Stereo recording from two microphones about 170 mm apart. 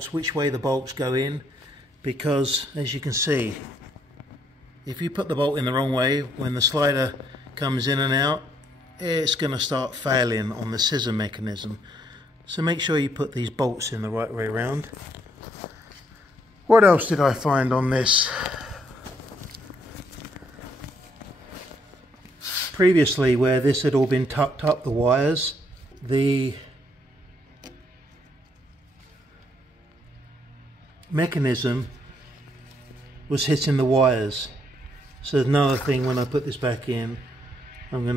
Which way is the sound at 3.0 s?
15° right (ahead or behind).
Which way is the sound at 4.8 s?
25° right (ahead or behind).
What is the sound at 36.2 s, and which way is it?
Speech, 20° right (ahead or behind).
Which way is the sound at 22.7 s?
15° right (ahead or behind).